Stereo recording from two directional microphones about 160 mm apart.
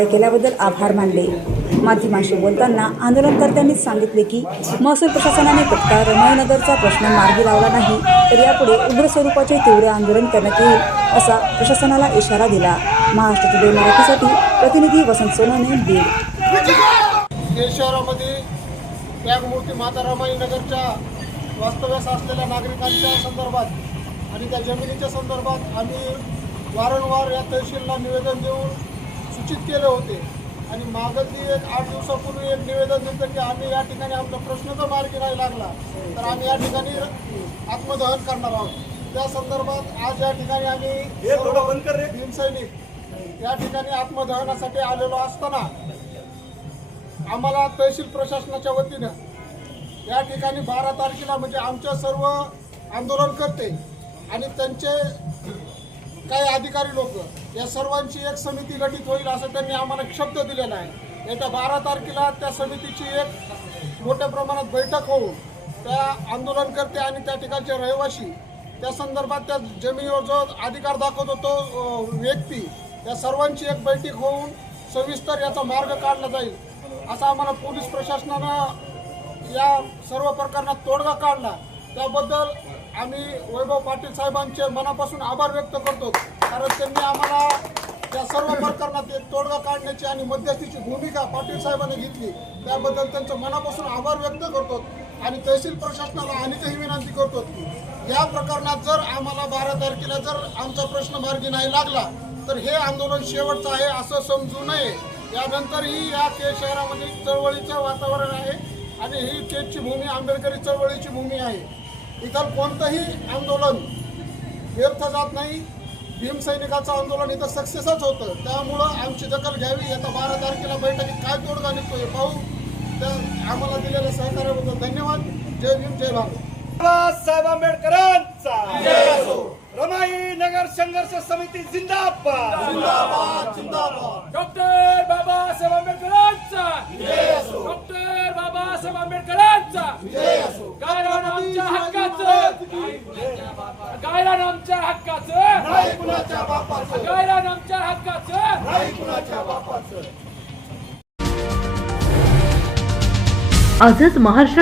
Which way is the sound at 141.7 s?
10° left (ahead or behind).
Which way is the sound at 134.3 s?
15° left (ahead or behind).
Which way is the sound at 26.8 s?
15° right (ahead or behind).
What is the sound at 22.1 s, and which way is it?
Speech, 15° right (ahead or behind).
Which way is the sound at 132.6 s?
15° right (ahead or behind).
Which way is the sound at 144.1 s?
10° left (ahead or behind).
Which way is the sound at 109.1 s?
10° right (ahead or behind).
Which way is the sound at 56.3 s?
25° right (ahead or behind).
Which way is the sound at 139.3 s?
Centre (ahead or behind).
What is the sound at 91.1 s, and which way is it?
A man's voice, 20° right (ahead or behind).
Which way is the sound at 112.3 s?
15° right (ahead or behind).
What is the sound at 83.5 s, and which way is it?
Speech, 10° right (ahead or behind).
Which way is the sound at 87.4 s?
Centre (ahead or behind).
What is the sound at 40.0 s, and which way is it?
Speech, 20° right (ahead or behind).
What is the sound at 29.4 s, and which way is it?
Speech, 15° right (ahead or behind).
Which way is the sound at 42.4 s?
15° right (ahead or behind).